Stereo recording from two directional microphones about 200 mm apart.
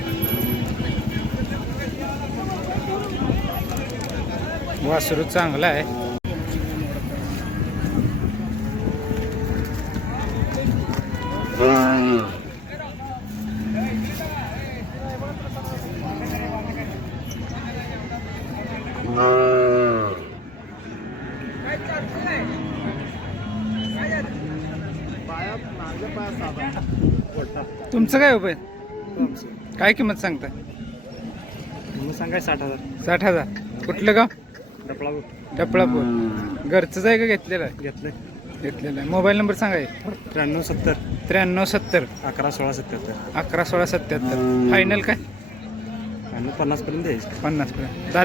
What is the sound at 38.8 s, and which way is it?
Speech, centre (ahead or behind).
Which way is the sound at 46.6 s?
50° left (ahead or behind).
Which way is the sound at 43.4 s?
Centre (ahead or behind).